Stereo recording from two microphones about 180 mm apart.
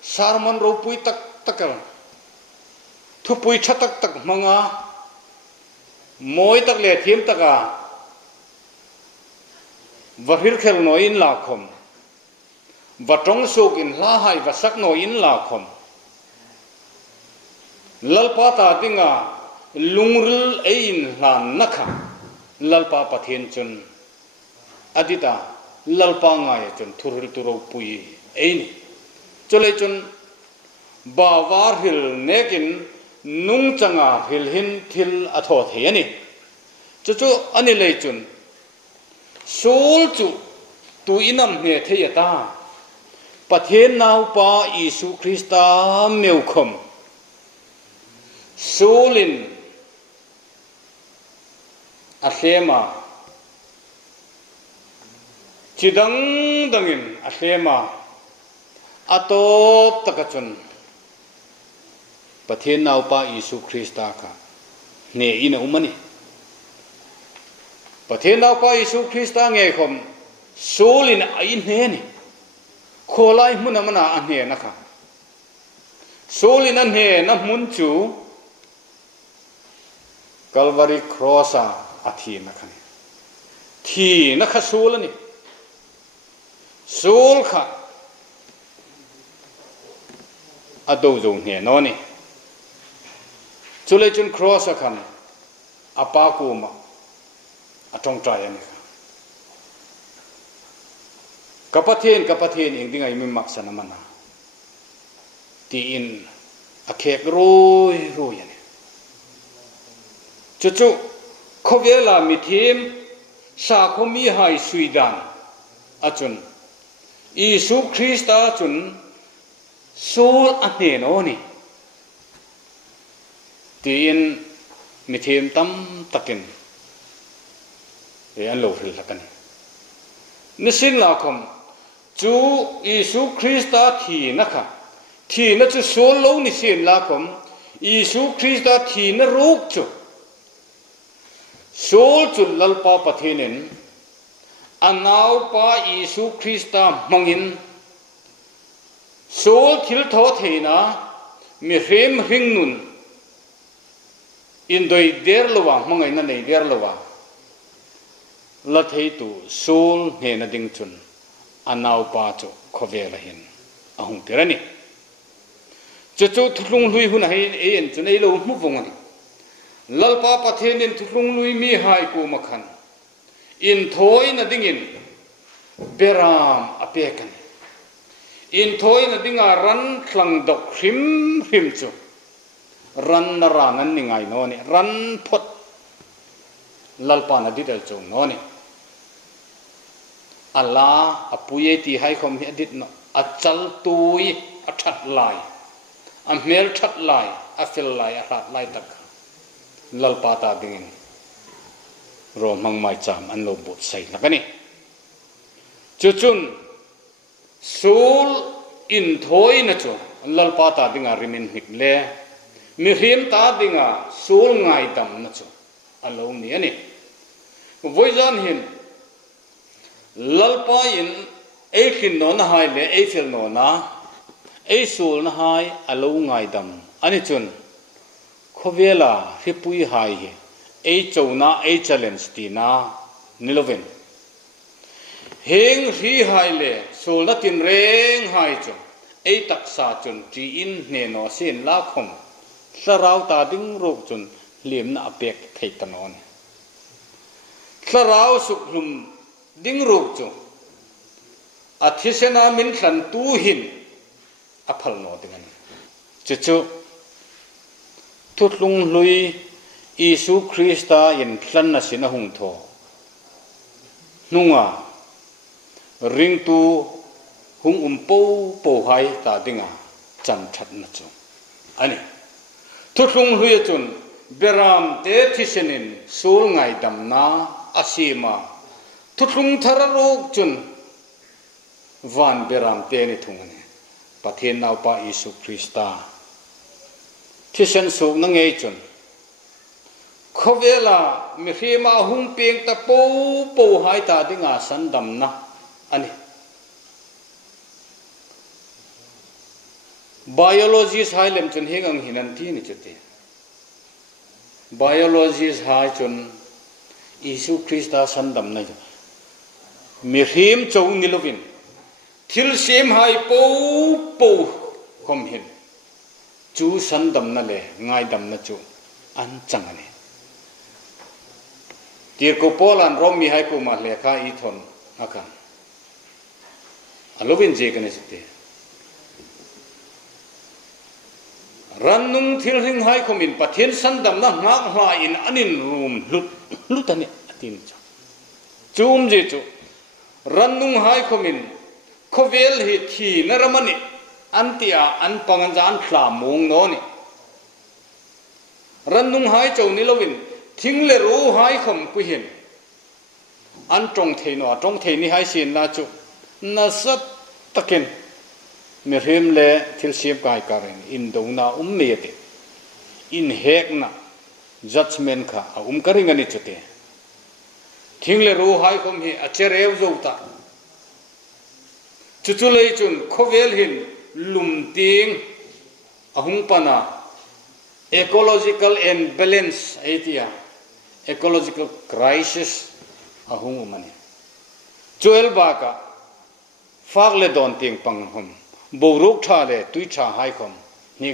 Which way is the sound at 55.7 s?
55° left (ahead or behind).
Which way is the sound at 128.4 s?
50° left (ahead or behind).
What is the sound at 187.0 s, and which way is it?
Speech, 55° left (ahead or behind).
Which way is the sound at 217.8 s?
60° left (ahead or behind).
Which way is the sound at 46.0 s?
45° left (ahead or behind).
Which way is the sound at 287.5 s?
45° left (ahead or behind).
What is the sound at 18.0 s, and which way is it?
A man's voice, 55° left (ahead or behind).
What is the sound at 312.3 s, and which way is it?
Speech, 60° left (ahead or behind).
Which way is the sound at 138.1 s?
55° left (ahead or behind).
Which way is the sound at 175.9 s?
60° left (ahead or behind).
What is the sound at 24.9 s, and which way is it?
A man's voice, 50° left (ahead or behind).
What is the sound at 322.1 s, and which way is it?
A man's voice, 55° left (ahead or behind).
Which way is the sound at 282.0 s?
55° left (ahead or behind).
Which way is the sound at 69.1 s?
50° left (ahead or behind).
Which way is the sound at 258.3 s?
45° left (ahead or behind).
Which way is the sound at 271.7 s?
55° left (ahead or behind).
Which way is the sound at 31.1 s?
55° left (ahead or behind).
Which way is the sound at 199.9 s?
55° left (ahead or behind).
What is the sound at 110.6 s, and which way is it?
A man's voice, 50° left (ahead or behind).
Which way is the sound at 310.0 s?
45° left (ahead or behind).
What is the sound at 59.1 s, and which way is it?
A man's voice, 50° left (ahead or behind).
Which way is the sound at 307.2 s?
60° left (ahead or behind).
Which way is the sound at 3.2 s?
45° left (ahead or behind).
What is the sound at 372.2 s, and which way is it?
A man's voice, 60° left (ahead or behind).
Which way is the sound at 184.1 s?
45° left (ahead or behind).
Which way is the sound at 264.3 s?
40° left (ahead or behind).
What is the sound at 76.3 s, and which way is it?
Speech, 50° left (ahead or behind).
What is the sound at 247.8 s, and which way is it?
A man's voice, 45° left (ahead or behind).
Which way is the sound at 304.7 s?
60° left (ahead or behind).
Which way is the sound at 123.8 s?
50° left (ahead or behind).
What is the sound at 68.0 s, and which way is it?
A man's voice, 50° left (ahead or behind).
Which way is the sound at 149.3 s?
55° left (ahead or behind).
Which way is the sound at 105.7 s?
50° left (ahead or behind).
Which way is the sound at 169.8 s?
60° left (ahead or behind).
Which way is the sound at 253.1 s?
55° left (ahead or behind).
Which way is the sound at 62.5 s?
40° left (ahead or behind).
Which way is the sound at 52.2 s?
55° left (ahead or behind).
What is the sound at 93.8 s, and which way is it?
A man's voice, 45° left (ahead or behind).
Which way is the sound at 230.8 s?
45° left (ahead or behind).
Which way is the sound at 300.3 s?
50° left (ahead or behind).